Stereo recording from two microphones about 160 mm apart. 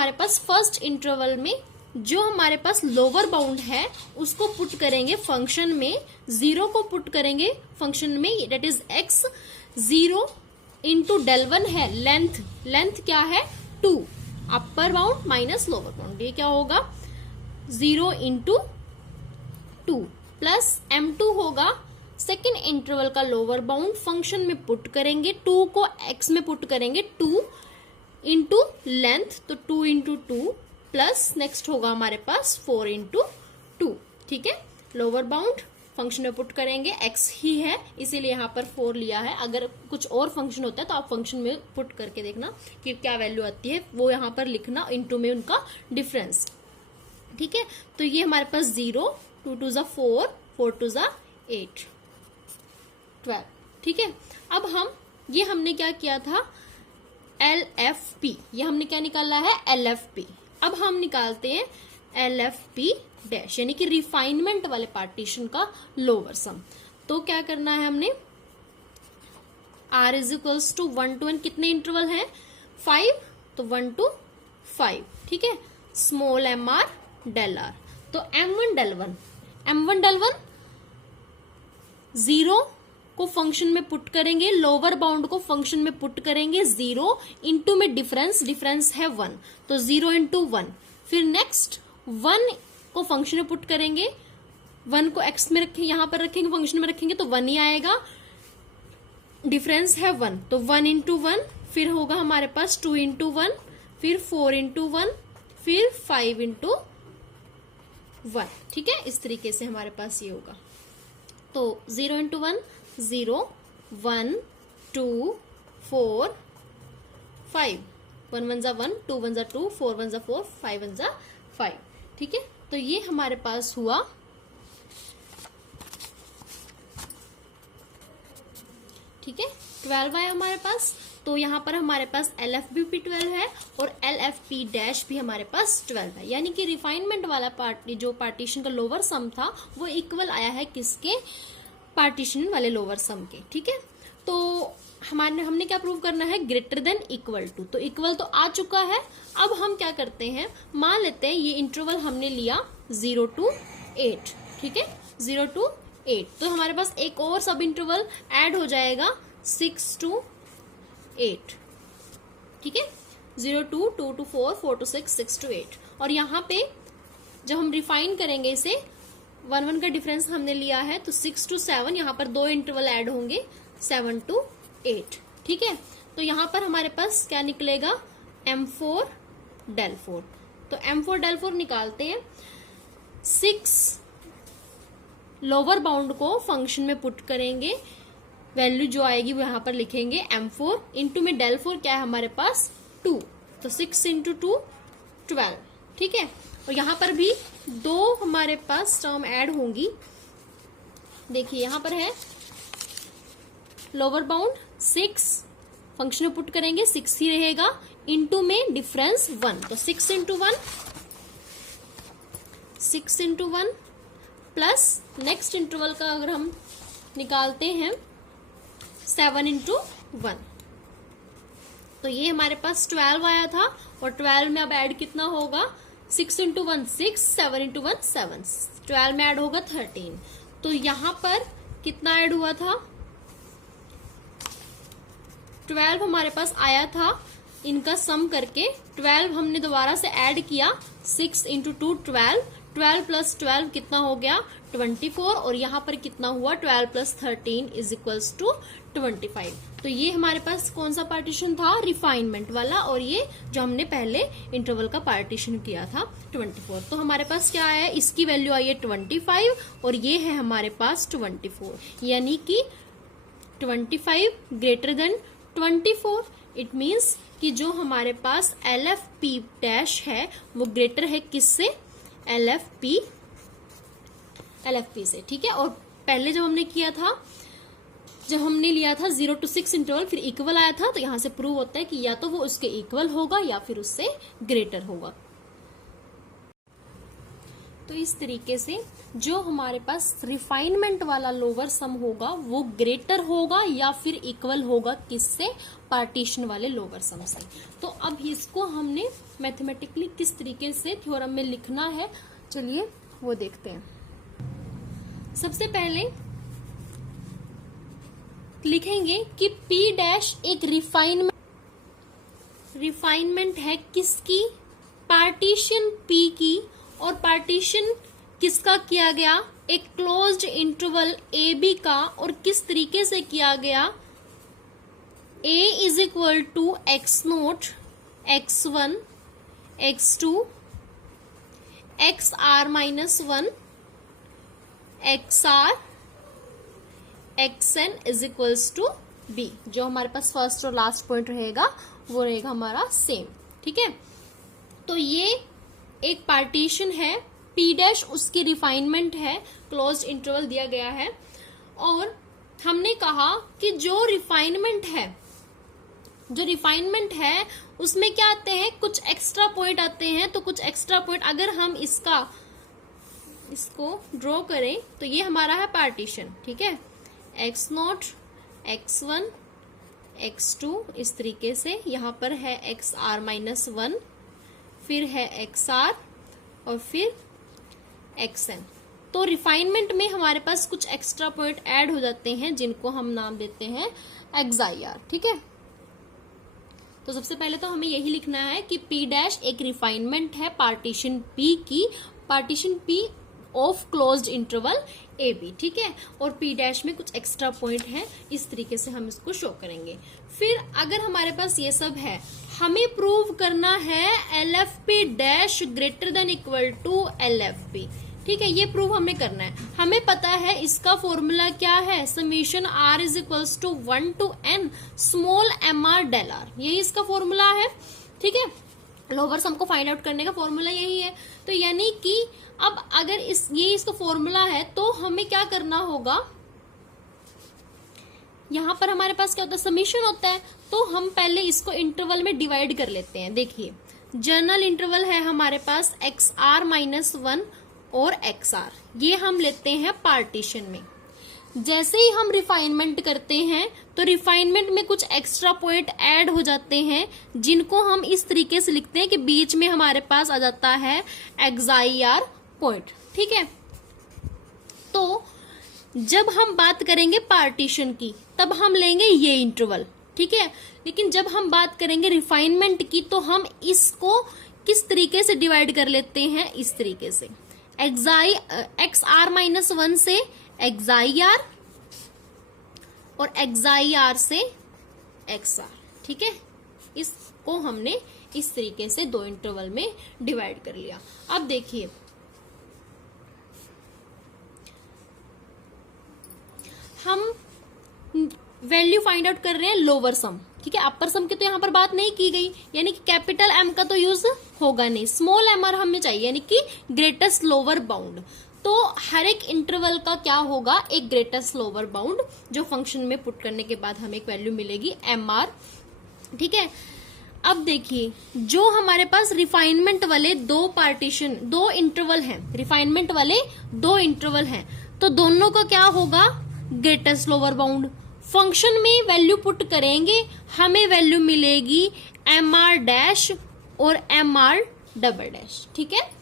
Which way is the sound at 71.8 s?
40° left (ahead or behind).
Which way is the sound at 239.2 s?
40° left (ahead or behind).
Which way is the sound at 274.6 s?
35° left (ahead or behind).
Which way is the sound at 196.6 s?
50° left (ahead or behind).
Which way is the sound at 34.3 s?
45° left (ahead or behind).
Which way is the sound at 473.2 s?
50° left (ahead or behind).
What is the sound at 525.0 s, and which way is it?
A woman's voice, 40° left (ahead or behind).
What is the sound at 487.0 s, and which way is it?
A woman's voice, 40° left (ahead or behind).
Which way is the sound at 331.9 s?
45° left (ahead or behind).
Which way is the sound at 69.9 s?
45° left (ahead or behind).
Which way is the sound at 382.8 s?
40° left (ahead or behind).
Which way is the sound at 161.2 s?
45° left (ahead or behind).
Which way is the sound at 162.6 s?
35° left (ahead or behind).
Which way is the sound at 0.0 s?
40° left (ahead or behind).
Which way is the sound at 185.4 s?
40° left (ahead or behind).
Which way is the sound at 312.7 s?
45° left (ahead or behind).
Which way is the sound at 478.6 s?
35° left (ahead or behind).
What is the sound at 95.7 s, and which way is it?
A woman's voice, 40° left (ahead or behind).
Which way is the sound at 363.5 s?
50° left (ahead or behind).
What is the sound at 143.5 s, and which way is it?
A woman's voice, 45° left (ahead or behind).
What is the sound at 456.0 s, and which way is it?
A woman's voice, 50° left (ahead or behind).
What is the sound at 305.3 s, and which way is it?
A woman's voice, 40° left (ahead or behind).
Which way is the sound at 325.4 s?
40° left (ahead or behind).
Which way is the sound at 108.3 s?
45° left (ahead or behind).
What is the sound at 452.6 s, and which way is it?
A woman's voice, 30° left (ahead or behind).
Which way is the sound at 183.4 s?
40° left (ahead or behind).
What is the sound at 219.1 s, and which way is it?
A woman's voice, 40° left (ahead or behind).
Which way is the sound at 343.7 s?
35° left (ahead or behind).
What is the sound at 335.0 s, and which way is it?
A woman's voice, 45° left (ahead or behind).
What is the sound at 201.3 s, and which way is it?
A woman's voice, 35° left (ahead or behind).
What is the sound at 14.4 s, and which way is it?
A woman's voice, 40° left (ahead or behind).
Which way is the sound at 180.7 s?
45° left (ahead or behind).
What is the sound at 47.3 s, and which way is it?
Speech, 50° left (ahead or behind).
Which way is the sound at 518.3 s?
45° left (ahead or behind).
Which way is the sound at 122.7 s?
40° left (ahead or behind).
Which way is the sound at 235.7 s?
40° left (ahead or behind).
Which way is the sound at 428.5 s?
35° left (ahead or behind).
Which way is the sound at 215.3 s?
35° left (ahead or behind).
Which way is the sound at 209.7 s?
50° left (ahead or behind).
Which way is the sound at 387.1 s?
35° left (ahead or behind).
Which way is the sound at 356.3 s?
30° left (ahead or behind).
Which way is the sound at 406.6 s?
40° left (ahead or behind).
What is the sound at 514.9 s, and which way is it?
A woman's voice, 60° left (ahead or behind).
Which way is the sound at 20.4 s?
40° left (ahead or behind).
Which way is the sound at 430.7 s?
35° left (ahead or behind).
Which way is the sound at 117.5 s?
45° left (ahead or behind).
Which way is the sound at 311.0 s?
25° left (ahead or behind).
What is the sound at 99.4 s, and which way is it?
A woman's voice, 45° left (ahead or behind).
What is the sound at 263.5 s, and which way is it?
A woman's voice, 45° left (ahead or behind).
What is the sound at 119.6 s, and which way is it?
A woman's voice, 45° left (ahead or behind).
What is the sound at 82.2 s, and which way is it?
A woman's voice, 40° left (ahead or behind).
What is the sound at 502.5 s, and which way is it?
A woman's voice, 45° left (ahead or behind).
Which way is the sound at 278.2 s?
35° left (ahead or behind).